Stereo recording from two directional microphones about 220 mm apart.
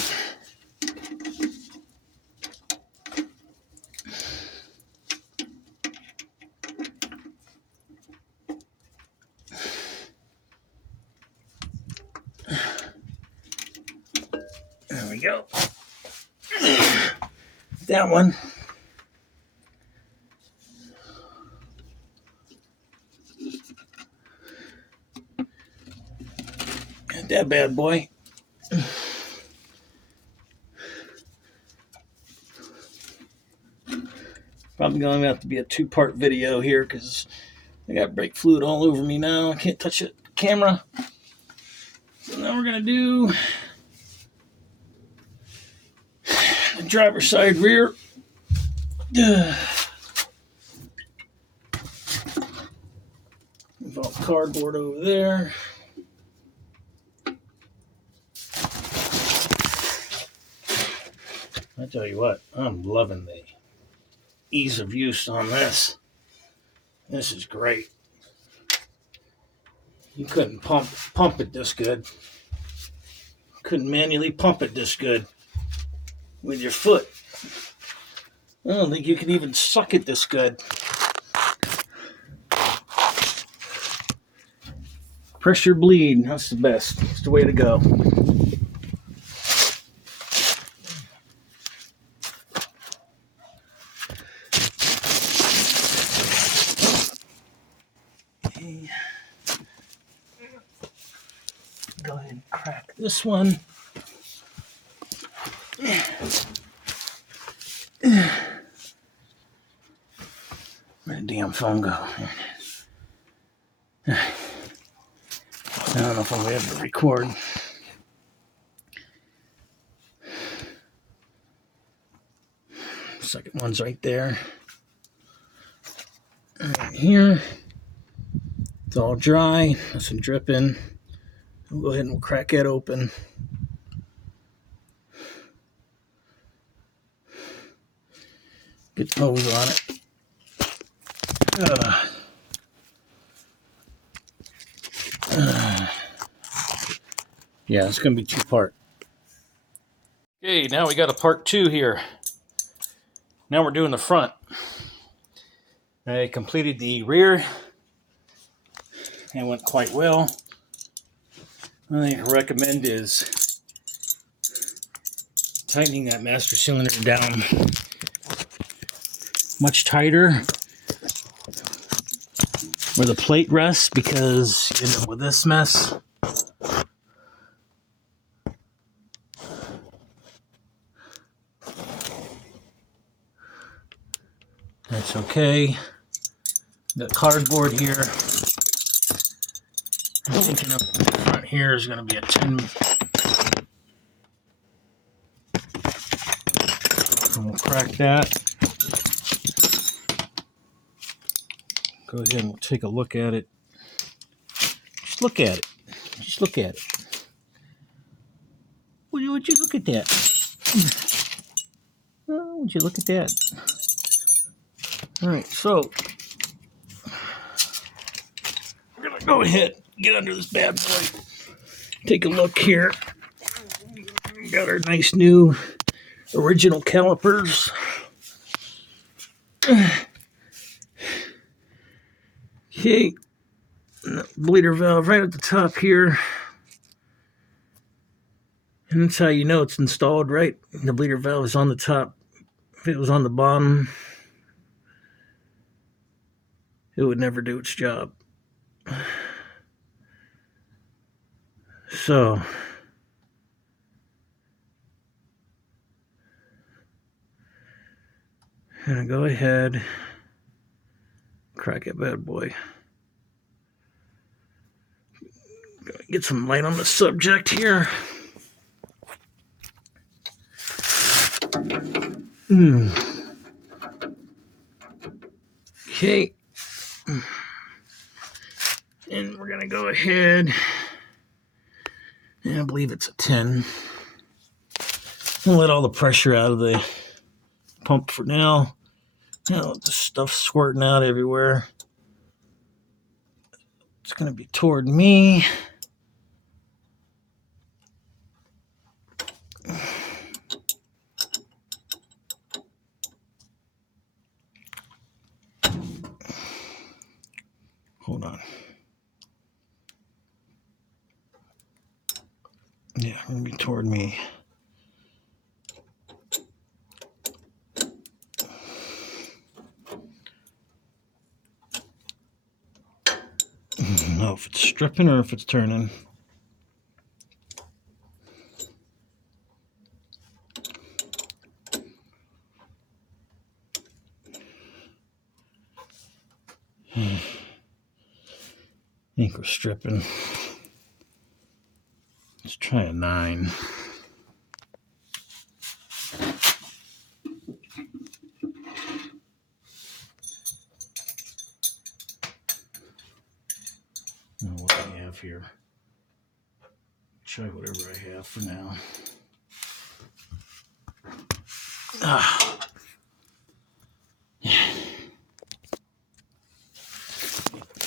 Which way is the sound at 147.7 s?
55° right (ahead or behind).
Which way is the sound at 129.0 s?
15° left (ahead or behind).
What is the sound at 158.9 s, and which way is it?
Speech, 35° right (ahead or behind).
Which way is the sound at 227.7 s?
Centre (ahead or behind).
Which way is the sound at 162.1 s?
55° right (ahead or behind).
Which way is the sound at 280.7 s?
Centre (ahead or behind).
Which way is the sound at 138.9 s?
20° left (ahead or behind).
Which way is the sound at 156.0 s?
5° right (ahead or behind).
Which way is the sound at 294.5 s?
35° left (ahead or behind).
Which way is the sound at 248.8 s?
5° right (ahead or behind).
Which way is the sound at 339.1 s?
35° left (ahead or behind).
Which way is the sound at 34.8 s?
45° left (ahead or behind).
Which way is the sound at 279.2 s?
10° left (ahead or behind).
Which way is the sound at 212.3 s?
20° right (ahead or behind).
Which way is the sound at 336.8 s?
35° left (ahead or behind).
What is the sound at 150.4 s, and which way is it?
Speech, centre (ahead or behind).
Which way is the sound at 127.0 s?
15° left (ahead or behind).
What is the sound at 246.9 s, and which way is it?
Speech, centre (ahead or behind).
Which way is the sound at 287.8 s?
25° left (ahead or behind).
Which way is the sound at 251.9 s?
Centre (ahead or behind).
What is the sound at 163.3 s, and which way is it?
Keys jangling, 5° left (ahead or behind).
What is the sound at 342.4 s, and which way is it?
Speech, 35° left (ahead or behind).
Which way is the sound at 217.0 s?
15° right (ahead or behind).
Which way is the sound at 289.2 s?
30° left (ahead or behind).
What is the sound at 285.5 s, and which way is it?
Speech, 25° left (ahead or behind).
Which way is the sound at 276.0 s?
Centre (ahead or behind).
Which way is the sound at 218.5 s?
30° left (ahead or behind).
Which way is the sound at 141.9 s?
25° right (ahead or behind).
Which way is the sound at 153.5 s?
5° right (ahead or behind).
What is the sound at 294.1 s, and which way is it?
Speech, 25° left (ahead or behind).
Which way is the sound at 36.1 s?
5° left (ahead or behind).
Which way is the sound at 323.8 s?
35° left (ahead or behind).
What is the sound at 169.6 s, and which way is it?
Speech, 25° right (ahead or behind).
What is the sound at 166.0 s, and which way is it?
Speech, 55° right (ahead or behind).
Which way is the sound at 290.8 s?
30° left (ahead or behind).